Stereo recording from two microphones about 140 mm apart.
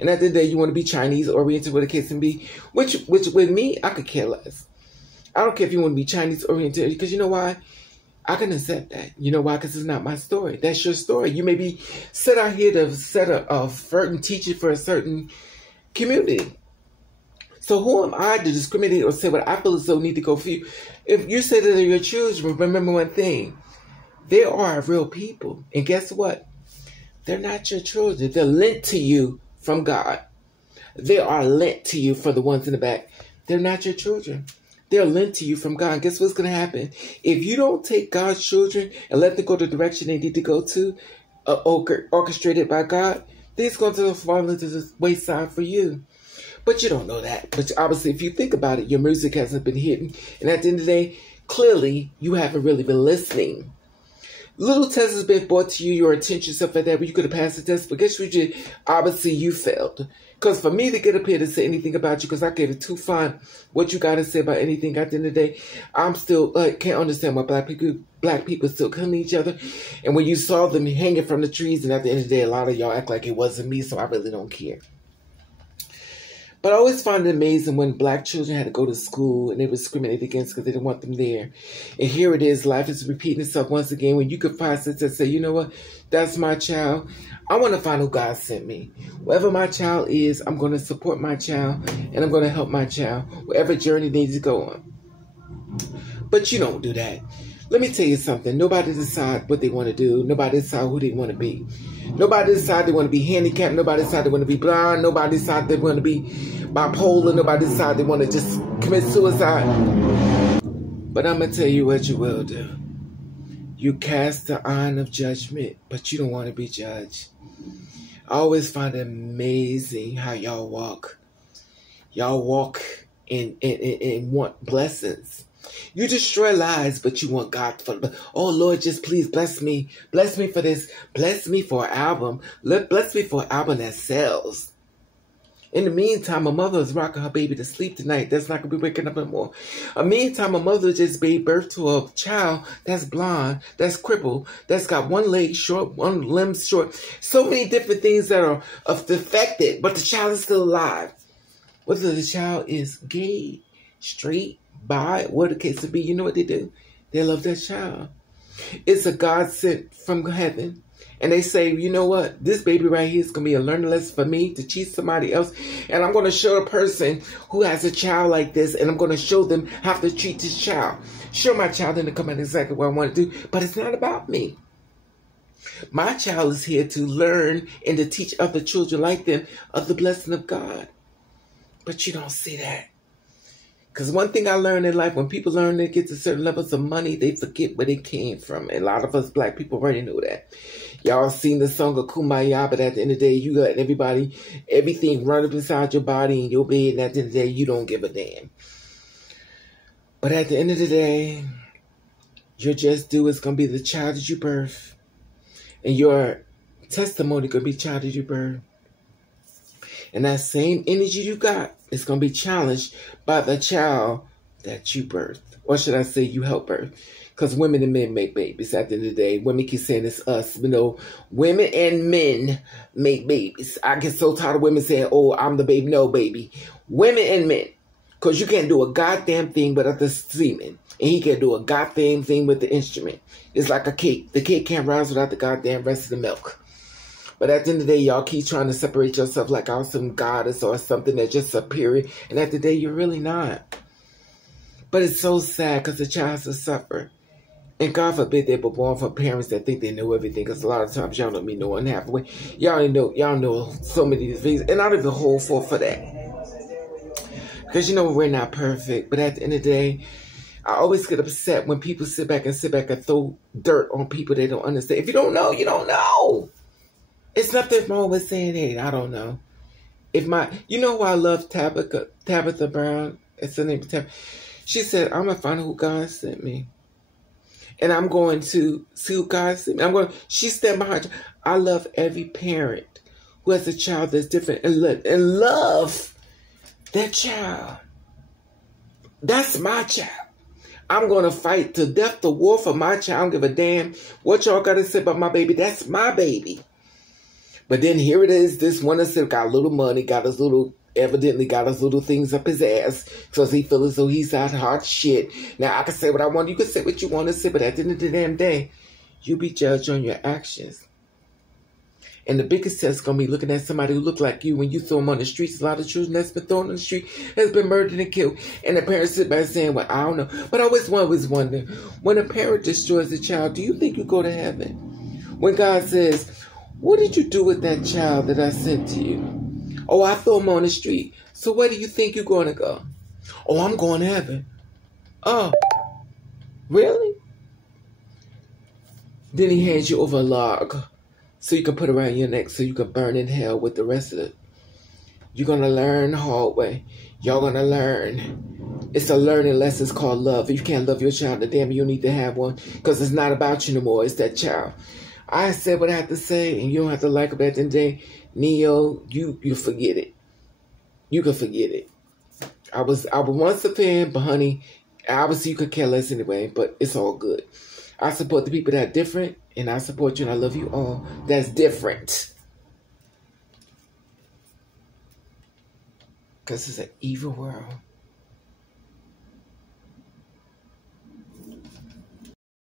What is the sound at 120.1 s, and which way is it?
Speech, 15° left (ahead or behind).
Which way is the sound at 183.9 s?
20° left (ahead or behind).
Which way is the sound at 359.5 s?
20° left (ahead or behind).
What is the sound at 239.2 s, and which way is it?
Speech, 15° left (ahead or behind).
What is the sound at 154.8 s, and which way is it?
Speech, 15° left (ahead or behind).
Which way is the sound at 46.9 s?
20° left (ahead or behind).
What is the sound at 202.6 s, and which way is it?
Speech, 25° left (ahead or behind).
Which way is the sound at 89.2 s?
20° left (ahead or behind).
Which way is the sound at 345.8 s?
25° left (ahead or behind).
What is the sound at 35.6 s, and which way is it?
Speech, 20° left (ahead or behind).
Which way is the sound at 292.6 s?
30° left (ahead or behind).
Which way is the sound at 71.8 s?
15° left (ahead or behind).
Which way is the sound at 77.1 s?
35° left (ahead or behind).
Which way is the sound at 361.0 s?
25° left (ahead or behind).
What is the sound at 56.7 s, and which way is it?
Speech, 35° left (ahead or behind).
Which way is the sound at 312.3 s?
20° left (ahead or behind).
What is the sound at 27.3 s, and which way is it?
Speech, 35° left (ahead or behind).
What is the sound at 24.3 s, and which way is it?
Speech, 10° left (ahead or behind).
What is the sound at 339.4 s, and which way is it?
Speech, 25° left (ahead or behind).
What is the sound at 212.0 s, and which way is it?
Speech, 20° left (ahead or behind).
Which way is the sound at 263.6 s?
20° left (ahead or behind).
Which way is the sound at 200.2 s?
35° left (ahead or behind).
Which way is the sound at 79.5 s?
40° left (ahead or behind).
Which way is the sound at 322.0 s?
25° left (ahead or behind).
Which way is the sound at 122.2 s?
15° left (ahead or behind).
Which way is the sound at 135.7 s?
20° left (ahead or behind).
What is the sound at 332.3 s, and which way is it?
Speech, 25° left (ahead or behind).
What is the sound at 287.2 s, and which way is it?
Speech, 20° left (ahead or behind).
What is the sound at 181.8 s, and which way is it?
Speech, 20° left (ahead or behind).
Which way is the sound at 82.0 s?
20° left (ahead or behind).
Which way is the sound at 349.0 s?
25° left (ahead or behind).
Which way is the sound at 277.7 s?
20° left (ahead or behind).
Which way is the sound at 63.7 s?
15° left (ahead or behind).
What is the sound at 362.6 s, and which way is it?
Speech, 25° left (ahead or behind).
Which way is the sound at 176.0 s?
15° left (ahead or behind).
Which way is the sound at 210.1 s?
25° left (ahead or behind).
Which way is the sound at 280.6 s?
25° left (ahead or behind).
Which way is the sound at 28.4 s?
15° left (ahead or behind).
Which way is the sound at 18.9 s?
20° left (ahead or behind).